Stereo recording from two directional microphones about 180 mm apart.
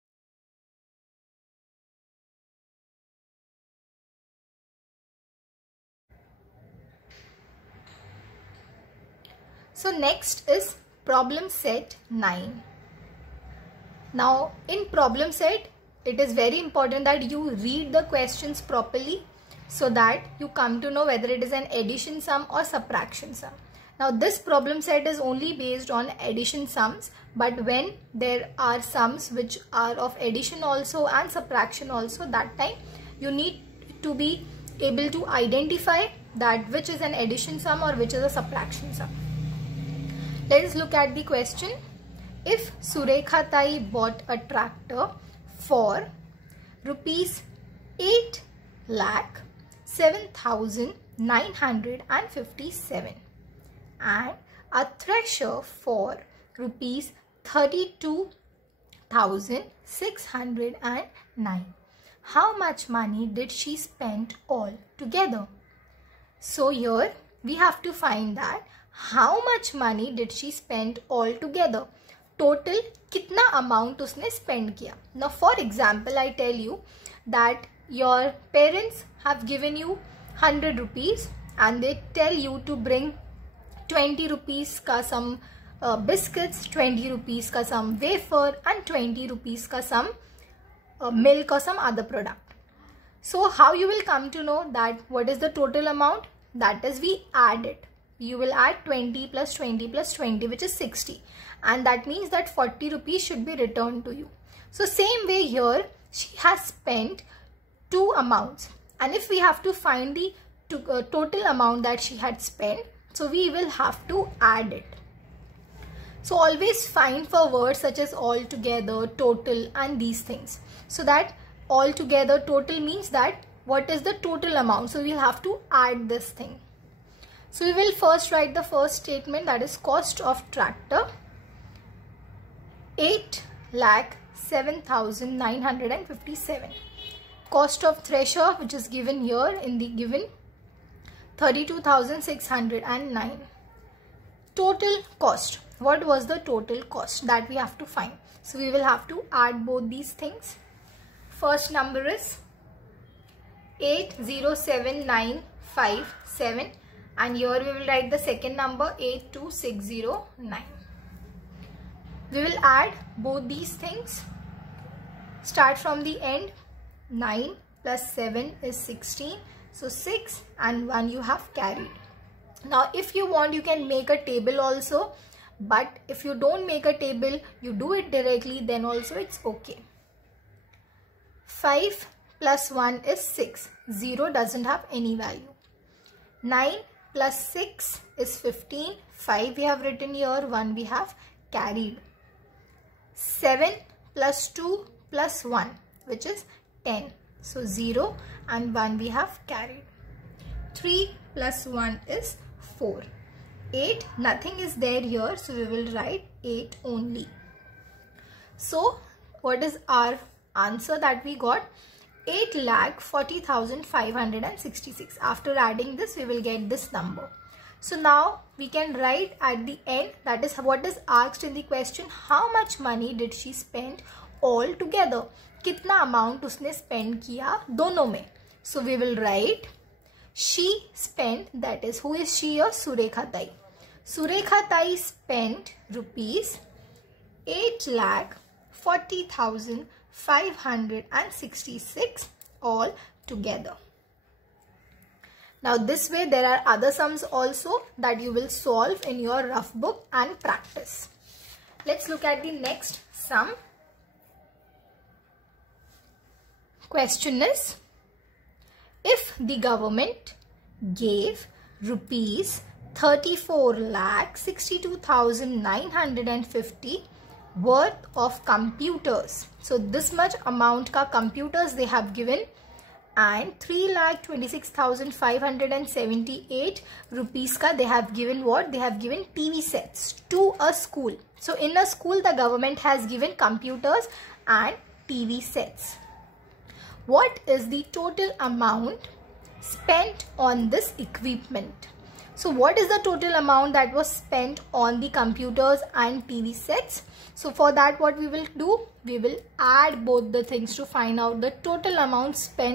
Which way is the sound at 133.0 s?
20° right (ahead or behind).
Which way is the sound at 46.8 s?
25° right (ahead or behind).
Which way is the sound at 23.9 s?
20° right (ahead or behind).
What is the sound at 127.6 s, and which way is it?
A woman's voice, 25° right (ahead or behind).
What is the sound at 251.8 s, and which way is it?
A woman's voice, 10° right (ahead or behind).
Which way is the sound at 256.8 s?
25° right (ahead or behind).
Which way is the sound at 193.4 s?
15° right (ahead or behind).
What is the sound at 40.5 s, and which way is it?
A woman's voice, 20° right (ahead or behind).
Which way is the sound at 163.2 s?
15° right (ahead or behind).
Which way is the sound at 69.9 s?
20° right (ahead or behind).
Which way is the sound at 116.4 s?
20° right (ahead or behind).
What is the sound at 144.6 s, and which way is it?
A woman's voice, 20° right (ahead or behind).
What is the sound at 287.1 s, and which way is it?
A woman's voice, 20° right (ahead or behind).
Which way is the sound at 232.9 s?
20° right (ahead or behind).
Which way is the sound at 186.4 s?
20° right (ahead or behind).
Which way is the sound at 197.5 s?
15° right (ahead or behind).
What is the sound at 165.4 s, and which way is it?
A woman's voice, 20° right (ahead or behind).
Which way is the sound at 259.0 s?
20° right (ahead or behind).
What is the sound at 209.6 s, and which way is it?
A woman's voice, 20° right (ahead or behind).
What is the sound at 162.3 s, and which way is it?
A woman's voice, 20° right (ahead or behind).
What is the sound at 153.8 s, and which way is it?
A woman's voice, 5° right (ahead or behind).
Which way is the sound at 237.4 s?
25° right (ahead or behind).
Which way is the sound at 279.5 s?
15° right (ahead or behind).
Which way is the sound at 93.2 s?
15° right (ahead or behind).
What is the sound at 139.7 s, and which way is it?
A woman's voice, 20° right (ahead or behind).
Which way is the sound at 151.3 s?
10° right (ahead or behind).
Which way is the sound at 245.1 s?
15° right (ahead or behind).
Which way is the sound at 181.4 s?
20° right (ahead or behind).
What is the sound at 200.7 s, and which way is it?
A child's voice, 20° right (ahead or behind).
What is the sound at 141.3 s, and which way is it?
A woman's voice, 20° right (ahead or behind).